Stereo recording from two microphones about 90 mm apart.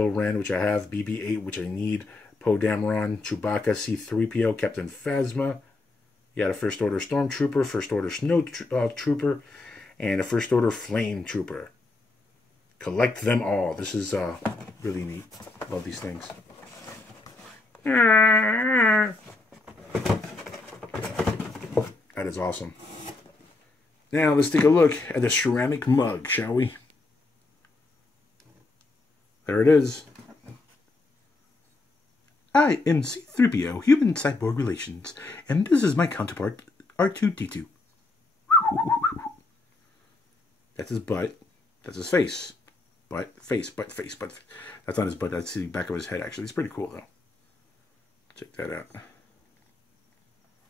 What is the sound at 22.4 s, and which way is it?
Speech, 25° left (ahead or behind).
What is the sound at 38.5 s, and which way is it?
Whistling, 25° left (ahead or behind).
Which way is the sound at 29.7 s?
5° left (ahead or behind).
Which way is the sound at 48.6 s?
25° left (ahead or behind).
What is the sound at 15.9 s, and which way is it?
Speech, 5° left (ahead or behind).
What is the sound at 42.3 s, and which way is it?
Speech, 5° left (ahead or behind).